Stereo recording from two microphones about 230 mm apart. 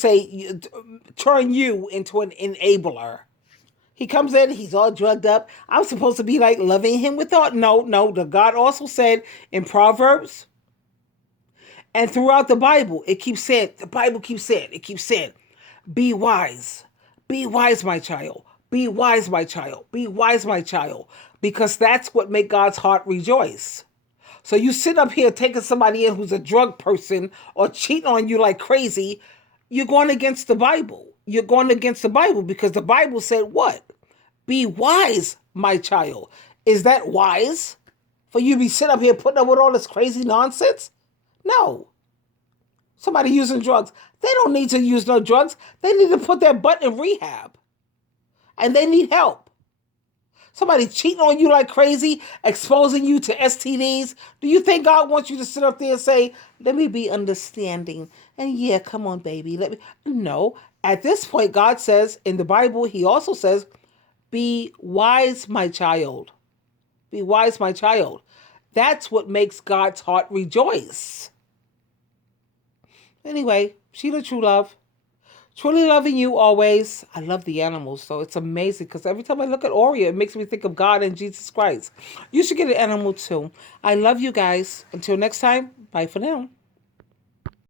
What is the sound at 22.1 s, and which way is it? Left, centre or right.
A woman's voice, left.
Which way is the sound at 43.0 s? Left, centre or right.
Left.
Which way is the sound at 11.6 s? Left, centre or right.
Left.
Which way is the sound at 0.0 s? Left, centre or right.
Left.